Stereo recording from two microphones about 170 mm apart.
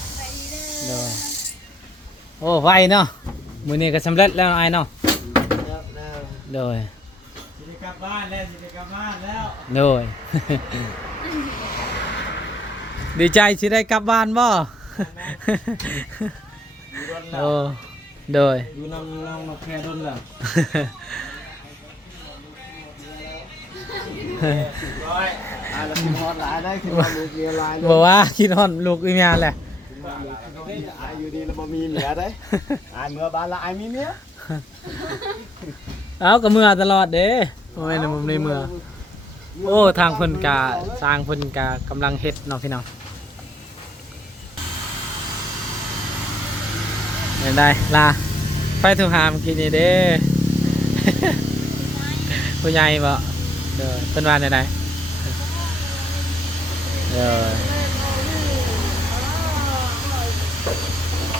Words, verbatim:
โดยโอ้ไวเนาะมื้อนี้ก็สำเร็จแล้วอ้ายเนาะโดยสิได้กลับบ้านแล้วสิได้กลับบ้านแล้วโดยดีใจสิได้กลับบ้านบ่โอ้โดยดูน้ำน้องนกแค่ต้นแล้วร้อยอ่ะแล้วกินฮอดหลายได้กินฮอดลูกเมียหลายบอกว่ากินฮอดลูกเมียแหละอ่ะอยู่ดีแล้วบ่มีเมียได้อ่ะเมื่อบ้านละอ้ายมีเมียเอ้าก็เมื่อตลอดเด้โอ้ยในมุมในเมื่อโอ้ทางเพิ่นกะสร้างเพิ่นกะกำลังเฮ็ดเนาะพี่น้องได้ลาไปโทรหาเมื่อกี้นี่เด้ผู้ใหญ่บ่เด้อเพิ่นว่าได้ได้เด้อ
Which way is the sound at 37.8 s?
20° left (ahead or behind).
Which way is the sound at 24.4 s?
20° left (ahead or behind).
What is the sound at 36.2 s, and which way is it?
Speech, 25° left (ahead or behind).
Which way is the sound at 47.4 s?
10° left (ahead or behind).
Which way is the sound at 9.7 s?
40° left (ahead or behind).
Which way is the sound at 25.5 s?
15° left (ahead or behind).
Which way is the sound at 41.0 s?
15° right (ahead or behind).